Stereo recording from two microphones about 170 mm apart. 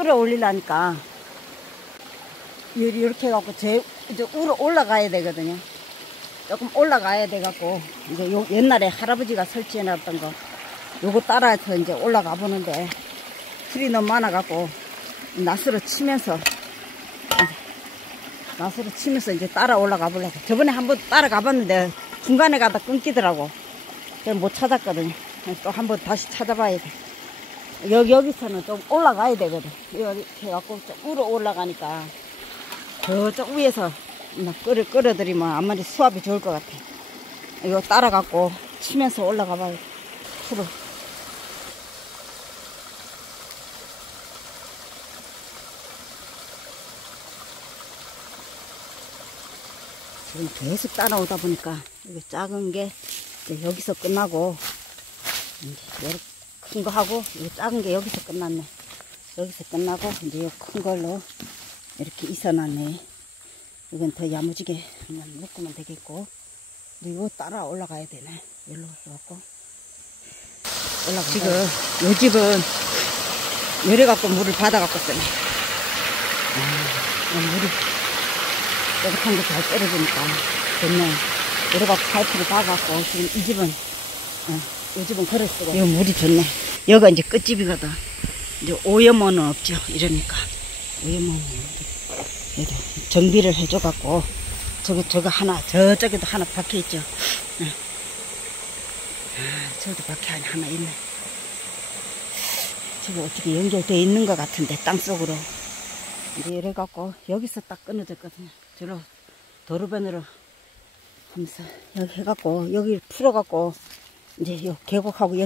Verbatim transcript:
끌어 올리려니까 이렇게 해갖고 제 이제 우러 올라가야 되거든요. 조금 올라가야 돼갖고 이제 요 옛날에 할아버지가 설치해놨던 거 요거 따라서 이제 올라가 보는데 줄이 너무 많아갖고 낫으로 치면서 낫으로 치면서 이제 따라 올라가 보려고. 저번에 한번 따라가 봤는데 중간에 가다 끊기더라고. 그래서 못 찾았거든요. 또 한번 다시 찾아봐야 돼. 여기, 여기서는 좀 올라가야 되거든. 이렇게 해갖고 좀 우러 올라가니까 저쪽 위에서 끌어, 끌어들이면 아무리 수압이 좋을 것 같아. 이거 따라갖고 치면서 올라가 봐야 돼. 풀어. 지금 계속 따라오다 보니까 여기 작은 게 이제 여기서 끝나고 이제 큰 거 하고 이 작은 게 여기서 끝났네. 여기서 끝나고 이제 이 큰 걸로 이렇게 있어놨네. 이건 더 야무지게 그냥 묶으면 되겠고 이거 따라 올라가야 되네. 여기로 해갖고 올라가. 지금 요 집은 열해갖고 물을 받아갖고 쓰네. 아, 물이 깨끗한 게 잘 떨어지니까 좋네. 열해갖고 파이프를 박아갖고 지금 이 집은 어, 이 집은 그래 쓰고 이 물이 좋네. 여기가 이제 끝집이거든. 이제 오염원은 없죠. 이러니까 오염원은 얘도 정비를 해줘갖고 저기 저거 하나 저쪽에도 하나 박혀있죠. 어. 아, 저기도 박혀 하나 있네. 저거 어떻게 연결되어 있는 것 같은데 땅속으로 이제 이래갖고 여기서 딱 끊어졌거든요. 저로 도로변으로 하면서 여기 해갖고 여기 풀어갖고 이제 요 계곡하고 연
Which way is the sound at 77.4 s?
5° right (ahead or behind).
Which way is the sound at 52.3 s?
Centre (ahead or behind).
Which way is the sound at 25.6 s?
10° left (ahead or behind).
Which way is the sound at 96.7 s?
10° left (ahead or behind).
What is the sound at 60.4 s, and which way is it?
Speech, 15° left (ahead or behind).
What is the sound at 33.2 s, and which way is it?
Speech, 5° left (ahead or behind).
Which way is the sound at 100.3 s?
10° left (ahead or behind).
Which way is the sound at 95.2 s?
15° left (ahead or behind).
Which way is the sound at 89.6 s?
25° left (ahead or behind).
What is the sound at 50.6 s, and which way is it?
Speech, 20° left (ahead or behind).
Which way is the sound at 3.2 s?
25° left (ahead or behind).